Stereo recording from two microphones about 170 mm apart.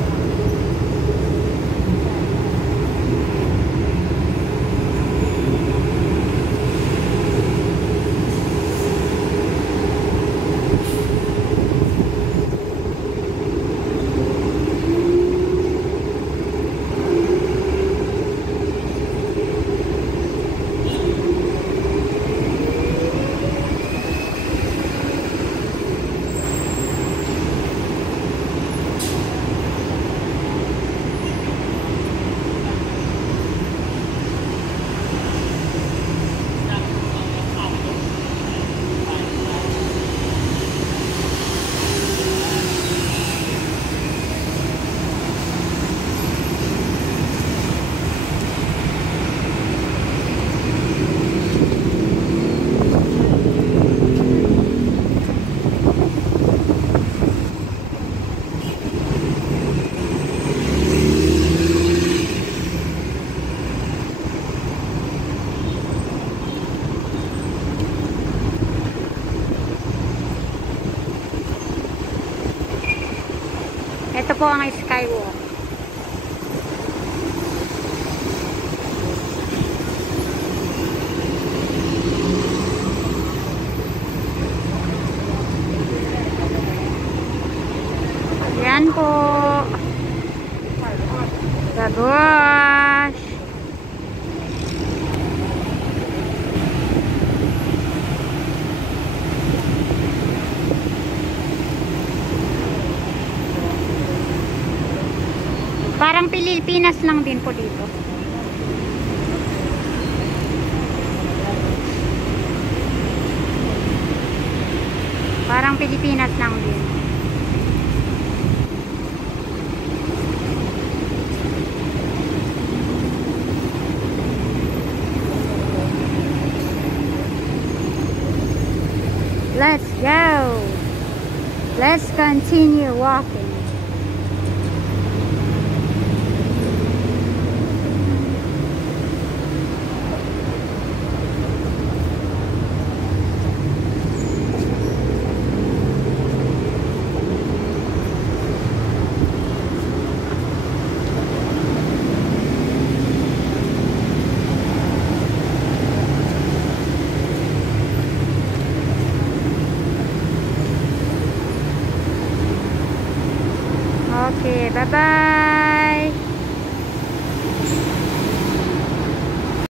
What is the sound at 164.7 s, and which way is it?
Vehicle, 5° right (ahead or behind).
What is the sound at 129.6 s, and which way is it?
Speech, 15° right (ahead or behind).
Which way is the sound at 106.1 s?
5° right (ahead or behind).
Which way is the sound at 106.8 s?
5° right (ahead or behind).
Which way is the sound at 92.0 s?
5° right (ahead or behind).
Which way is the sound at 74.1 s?
Centre (ahead or behind).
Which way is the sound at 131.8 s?
15° right (ahead or behind).